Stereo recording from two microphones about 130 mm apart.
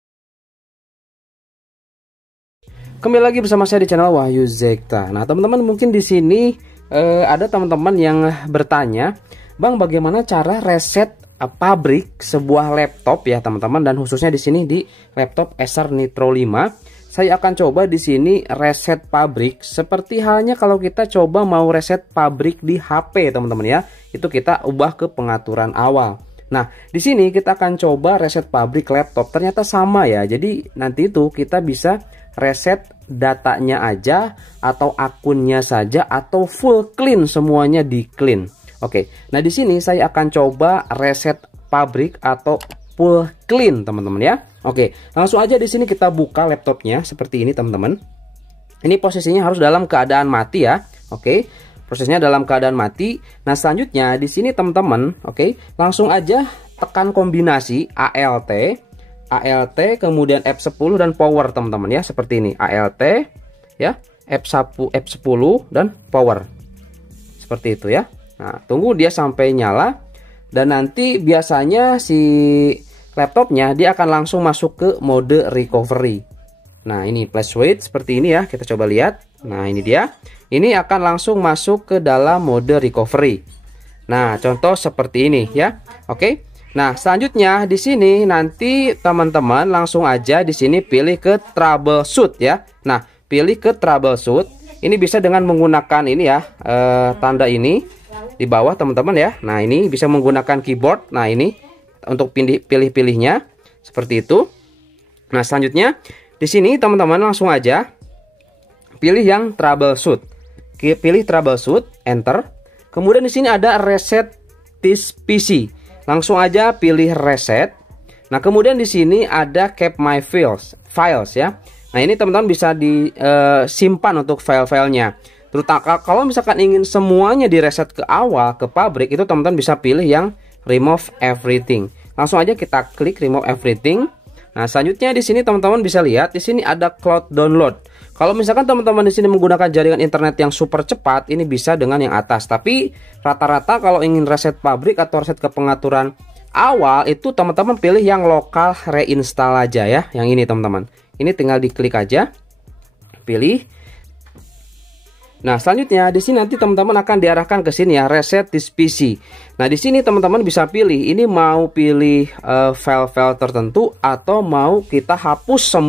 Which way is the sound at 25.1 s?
20° left (ahead or behind).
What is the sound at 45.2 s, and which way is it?
Speech, 50° left (ahead or behind).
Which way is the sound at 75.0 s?
35° left (ahead or behind).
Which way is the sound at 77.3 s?
25° left (ahead or behind).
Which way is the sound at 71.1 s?
30° left (ahead or behind).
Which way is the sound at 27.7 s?
45° left (ahead or behind).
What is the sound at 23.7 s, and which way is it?
A woman's voice, 15° left (ahead or behind).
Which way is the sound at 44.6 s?
35° left (ahead or behind).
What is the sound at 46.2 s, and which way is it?
Speech, 45° left (ahead or behind).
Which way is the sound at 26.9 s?
10° left (ahead or behind).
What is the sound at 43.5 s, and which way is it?
A woman's voice, centre (ahead or behind).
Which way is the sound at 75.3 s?
20° left (ahead or behind).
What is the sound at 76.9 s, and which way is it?
Speech, 40° left (ahead or behind).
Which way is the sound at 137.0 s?
15° left (ahead or behind).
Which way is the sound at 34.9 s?
15° left (ahead or behind).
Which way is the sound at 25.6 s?
40° left (ahead or behind).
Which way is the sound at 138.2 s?
Centre (ahead or behind).